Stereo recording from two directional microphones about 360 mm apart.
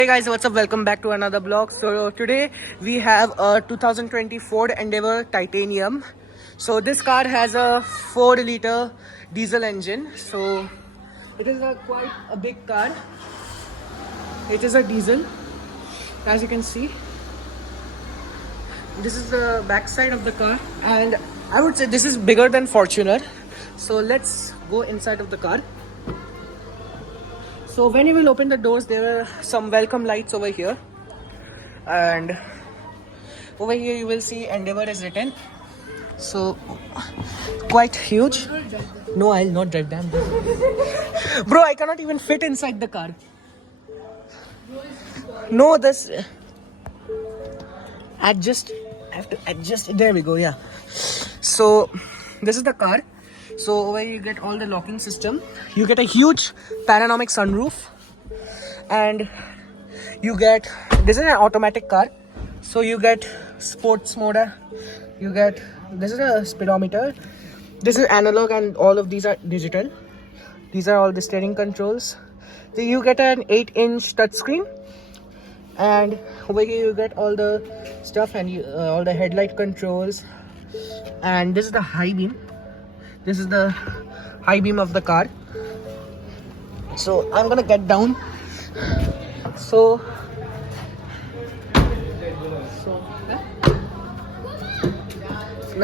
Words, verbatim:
Hey guys, what's up? Welcome back to another vlog. So today we have a two thousand twenty Ford Endeavour Titanium. So this car has a four liter diesel engine. So it is a quite a big car. It is a diesel, as you can see. This is the back side of the car, and I would say this is bigger than Fortuner. So let's go inside of the car. So when you will open the doors, there are some welcome lights over here, and over here you will see Endeavour is written. So quite huge. No, I'll not drive them. Bro, I cannot even fit inside the car. No, this adjust. I have to adjust. There we go. Yeah. So this is the car. So over here you get all the locking system. You get a huge panoramic sunroof, and you get, this is an automatic car, so you get sports mode. You get, this is a speedometer. This is analog, and all of these are digital. These are all the steering controls. So you get an eight inch touchscreen, and over here you get all the stuff, and you, uh, all the headlight controls. And this is the high beam. This is the high beam of the car. So I'm gonna get down. So, so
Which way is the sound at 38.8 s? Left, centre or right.
Centre.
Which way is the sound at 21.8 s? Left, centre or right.
Centre.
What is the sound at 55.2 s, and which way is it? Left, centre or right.
Speech, left.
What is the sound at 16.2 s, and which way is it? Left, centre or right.
A woman's voice, centre.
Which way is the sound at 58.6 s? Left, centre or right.
Centre.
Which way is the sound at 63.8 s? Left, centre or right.
Centre.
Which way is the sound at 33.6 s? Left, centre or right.
Centre.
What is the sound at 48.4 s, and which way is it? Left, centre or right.
Speech, left.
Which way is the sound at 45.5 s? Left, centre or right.
Centre.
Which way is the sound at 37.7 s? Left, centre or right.
Centre.